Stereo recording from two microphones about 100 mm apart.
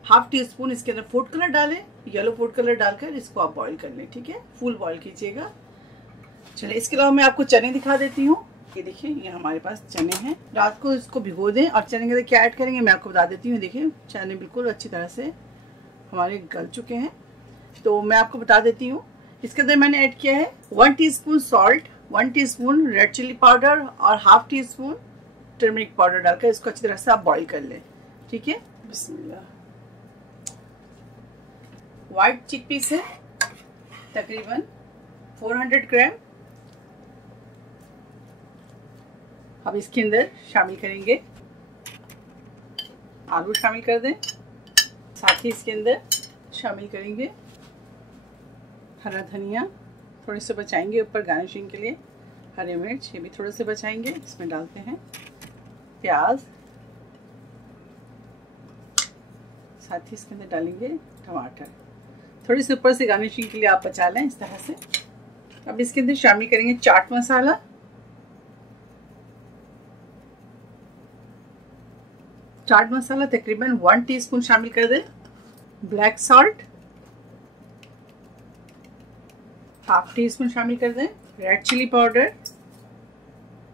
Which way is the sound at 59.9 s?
45° right (ahead or behind).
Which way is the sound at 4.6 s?
70° right (ahead or behind).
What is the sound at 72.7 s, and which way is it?
A woman's voice, 40° right (ahead or behind).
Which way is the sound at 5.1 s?
50° right (ahead or behind).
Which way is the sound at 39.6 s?
50° right (ahead or behind).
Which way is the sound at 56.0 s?
40° right (ahead or behind).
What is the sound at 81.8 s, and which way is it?
Speech, 50° right (ahead or behind).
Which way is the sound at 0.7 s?
50° right (ahead or behind).